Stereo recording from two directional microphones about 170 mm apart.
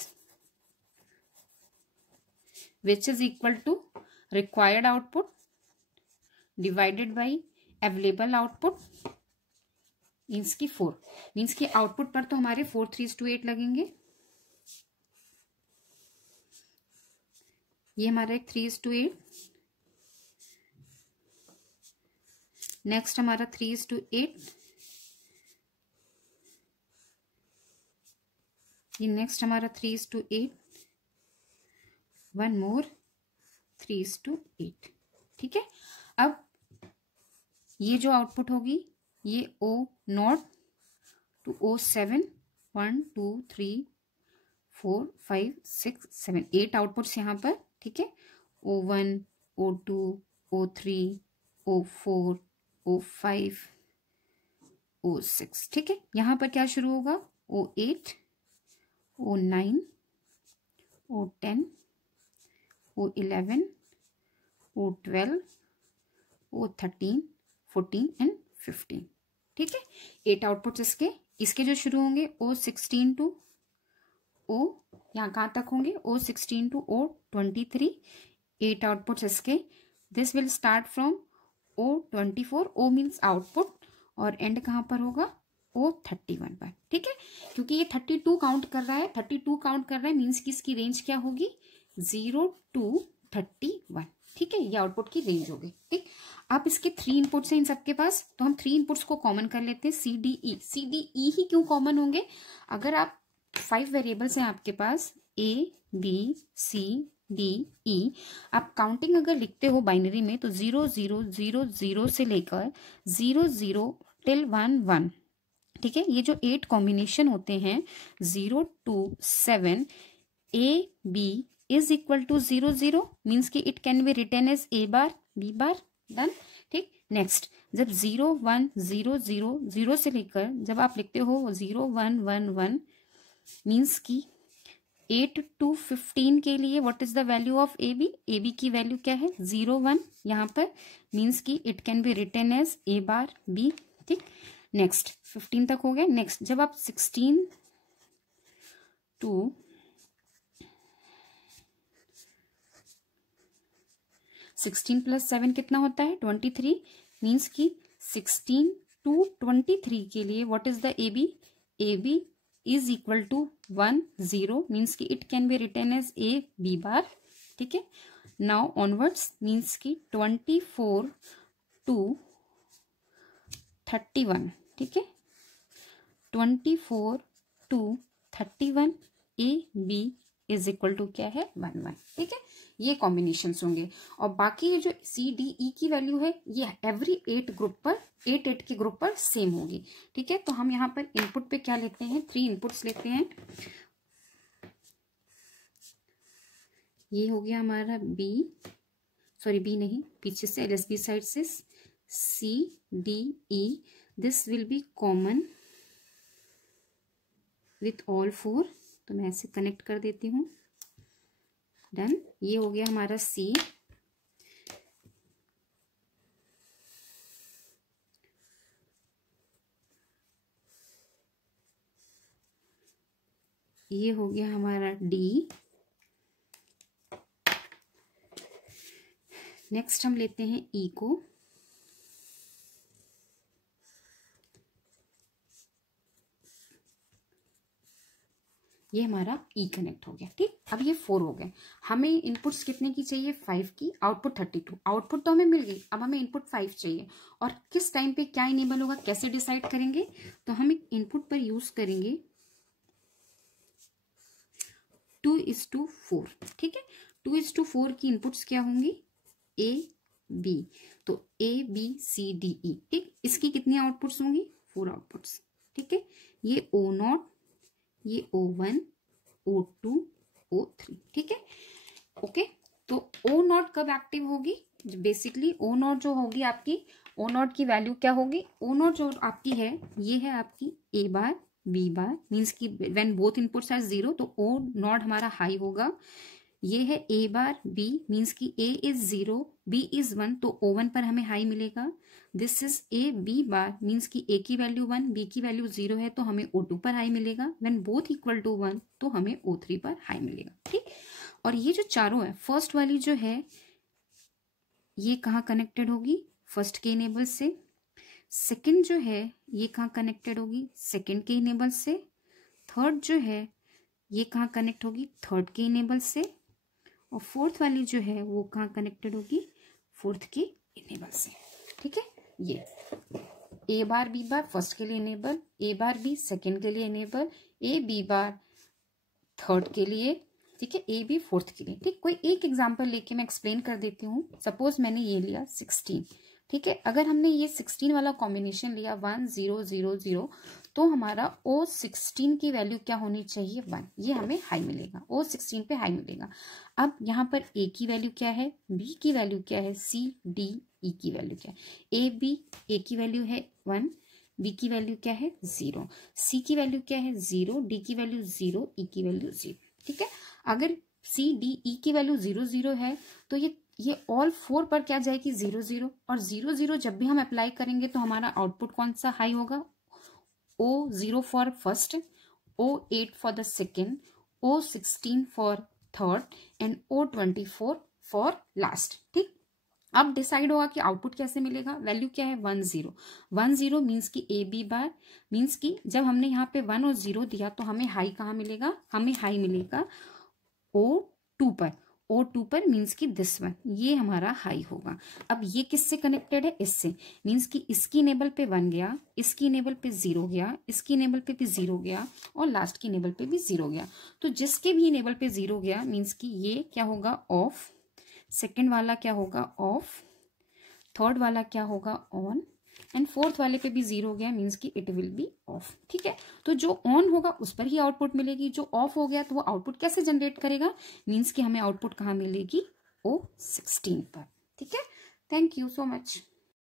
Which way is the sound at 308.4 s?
55° left (ahead or behind).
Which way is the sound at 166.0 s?
35° left (ahead or behind).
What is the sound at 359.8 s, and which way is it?
A woman's voice, 20° left (ahead or behind).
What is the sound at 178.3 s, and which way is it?
Speech, 35° left (ahead or behind).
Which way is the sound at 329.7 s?
25° left (ahead or behind).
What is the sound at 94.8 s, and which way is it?
A child's voice, 25° left (ahead or behind).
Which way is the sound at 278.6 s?
25° left (ahead or behind).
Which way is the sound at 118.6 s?
45° left (ahead or behind).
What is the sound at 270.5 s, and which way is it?
Speech, 60° left (ahead or behind).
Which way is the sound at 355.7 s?
30° left (ahead or behind).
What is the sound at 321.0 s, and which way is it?
Speech, 35° left (ahead or behind).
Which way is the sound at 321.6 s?
20° left (ahead or behind).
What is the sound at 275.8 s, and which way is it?
Speech, 25° left (ahead or behind).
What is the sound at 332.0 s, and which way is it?
A woman's voice, 20° left (ahead or behind).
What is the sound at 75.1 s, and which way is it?
A woman's voice, 25° left (ahead or behind).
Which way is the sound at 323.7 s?
25° left (ahead or behind).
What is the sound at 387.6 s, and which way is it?
Speech, 20° left (ahead or behind).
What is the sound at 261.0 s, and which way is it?
Speech, 55° left (ahead or behind).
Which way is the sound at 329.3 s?
30° left (ahead or behind).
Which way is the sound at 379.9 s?
25° left (ahead or behind).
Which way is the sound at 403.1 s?
30° left (ahead or behind).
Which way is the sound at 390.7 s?
55° left (ahead or behind).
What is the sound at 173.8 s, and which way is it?
Speech, 30° left (ahead or behind).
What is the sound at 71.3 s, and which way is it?
A woman's voice, 50° left (ahead or behind).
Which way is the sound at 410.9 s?
40° left (ahead or behind).